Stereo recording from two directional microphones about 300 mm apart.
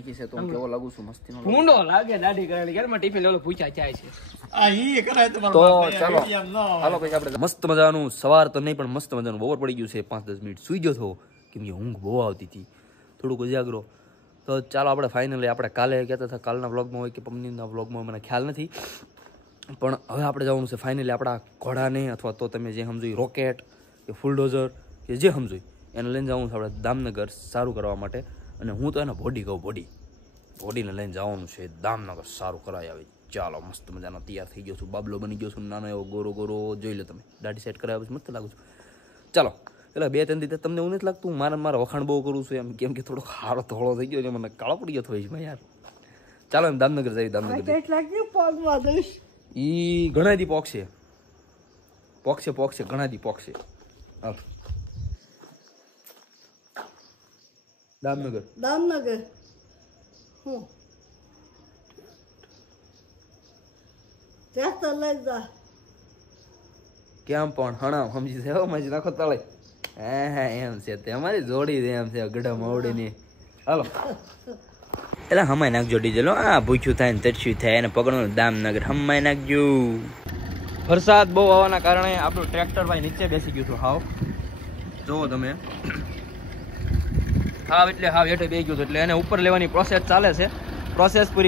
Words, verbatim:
છે તો કેવો લાગુ છું મસ્તીનો ભૂંડો લાગે દાઢી કરેલી કે માં ટિફિન લેલો પૂછ્યા જાય છે આ ઈ કરાય તમારો તો ચાલો હાલો પછી આપણે મસ્ત મજાનું સવાર તો નહીં પણ મસ્ત મજાનું બપોર પડી ગયું છે પાંચ દસ મિનિટ સુઈ ગયો તો કેમ કે ઊંઘ બહુ આવતી હતી થોડુંક ઉજાગરો તો ચાલો આપણે ફાઇનલી આપણે કાલે કહેતા હતા કાલના વ્લોગમાં હોય કે પમનીના વ્લોગમાં મને ખ્યાલ નથી પણ હવે આપણે જવાનું છે ફાઇનલી આપણા ઘોડાને અથવા તો તમે જે સમજો રોકેટ કે ફુલડોઝર કે જે સમજો એને લઈને જવાનું છે આપણે દામનગર સારું કરવા માટે અને હું તો એને બોડી કહું બોડી બોડીને લઈને જવાનું છે દામનગર સારું કરાવી આવે ચાલો મસ્ત મજાનો તૈયાર થઈ ગયો છું બાબલો બની ગયો છું નાનો એવો ગોરો ગોરો જોઈ લો તમે દાઢી સેટ કરાવ્યા પછી મસ્ત લાગુ છું ચાલો એટલે બે ત્રણ દિવસ તમને એવું નથી લાગતું મારે મારા વખાણ બહુ કરું છું એમ કેમ કે થોડો ખારો ધોળો થઈ ગયો છે મને કાળો પડી ગયો થોડી યાર ચાલો એમ દામનગર જઈએ દામનગર ઈ ઘણા દી પોકશે પોકશે પોકશે ઘણા દી પોકશે હા દામનગર દામનગર હું ટ્રેક્ટર લઈ જા કેમ પણ હણા સમજી છે મજી નાખો તળે હે હે એમ છે તે અમારી જોડી છે એમ છે ગઢા માવડી ની હાલો એટલે હમાય નાખજો ડીજે લો આ ભૂખ્યું થાય ને તરસ્યું થાય અને પકડવાનું દામનગર હમાય નાખજો વરસાદ બહુ આવવાના કારણે આપણું ટ્રેક્ટર ભાઈ નીચે બેસી ગયું હતું હાવ જોવો તમે હાવ એટલે હાવ હેઠે બેસી ગયું હતું એટલે એને ઉપર લેવાની પ્રોસેસ ચાલે છે પ્રોસેસ પૂરી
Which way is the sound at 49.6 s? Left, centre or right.
Centre.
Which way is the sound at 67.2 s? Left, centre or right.
Centre.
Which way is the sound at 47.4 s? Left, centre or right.
Right.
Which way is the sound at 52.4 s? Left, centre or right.
Centre.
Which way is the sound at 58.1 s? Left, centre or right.
Centre.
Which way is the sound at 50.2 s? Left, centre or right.
Centre.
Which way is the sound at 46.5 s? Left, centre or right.
Centre.